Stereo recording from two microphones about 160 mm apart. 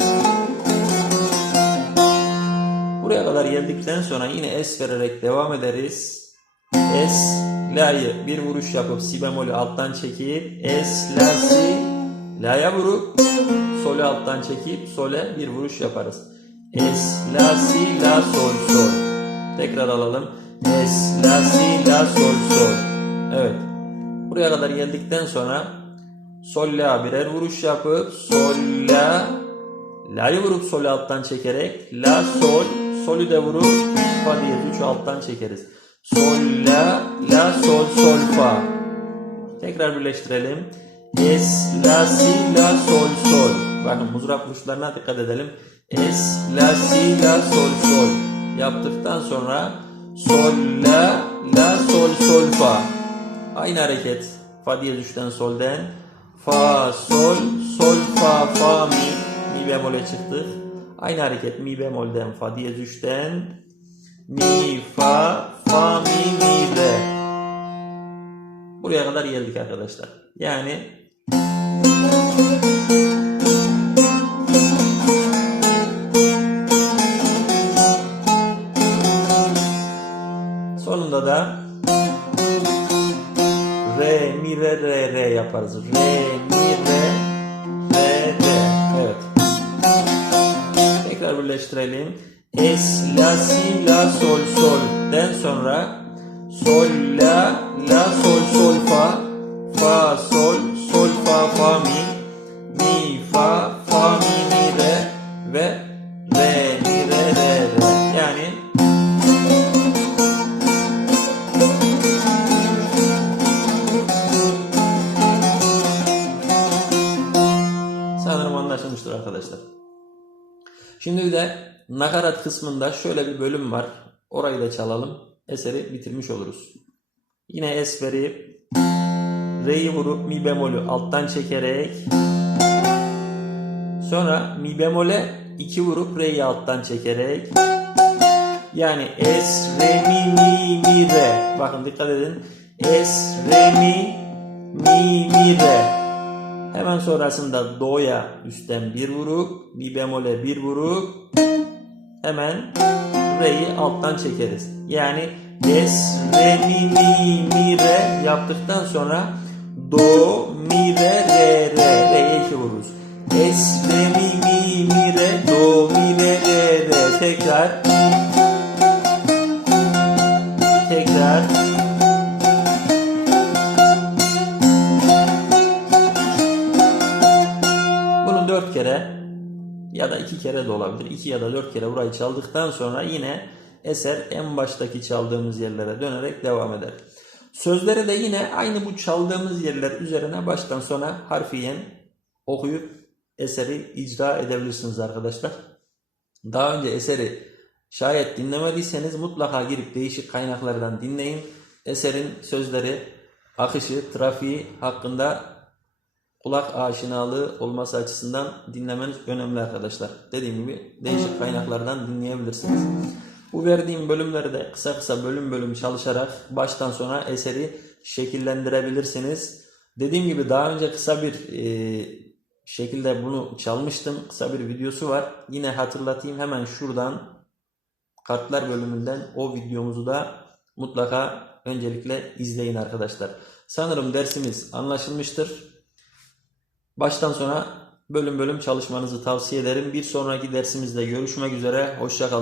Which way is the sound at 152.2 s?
20° left (ahead or behind).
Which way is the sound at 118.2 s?
20° left (ahead or behind).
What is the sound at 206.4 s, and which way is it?
A man's voice, 15° left (ahead or behind).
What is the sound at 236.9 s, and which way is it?
Speech, 10° left (ahead or behind).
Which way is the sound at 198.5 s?
15° left (ahead or behind).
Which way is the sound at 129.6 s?
15° left (ahead or behind).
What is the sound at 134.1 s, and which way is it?
Speech, 15° left (ahead or behind).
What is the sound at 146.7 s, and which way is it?
Speech, 15° left (ahead or behind).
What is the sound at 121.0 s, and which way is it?
Speech, 15° left (ahead or behind).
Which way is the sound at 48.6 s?
15° left (ahead or behind).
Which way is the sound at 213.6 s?
15° left (ahead or behind).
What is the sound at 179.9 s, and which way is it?
Speech, 15° left (ahead or behind).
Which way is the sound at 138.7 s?
20° left (ahead or behind).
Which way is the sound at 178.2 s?
15° left (ahead or behind).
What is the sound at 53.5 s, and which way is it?
Speech, 20° left (ahead or behind).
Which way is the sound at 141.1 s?
20° left (ahead or behind).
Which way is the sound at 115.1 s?
55° left (ahead or behind).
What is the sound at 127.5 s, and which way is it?
Speech, 15° left (ahead or behind).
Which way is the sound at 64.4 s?
60° left (ahead or behind).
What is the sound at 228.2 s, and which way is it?
Speech, 20° left (ahead or behind).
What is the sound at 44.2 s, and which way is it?
Speech, 15° left (ahead or behind).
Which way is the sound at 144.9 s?
15° left (ahead or behind).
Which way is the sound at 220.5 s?
15° left (ahead or behind).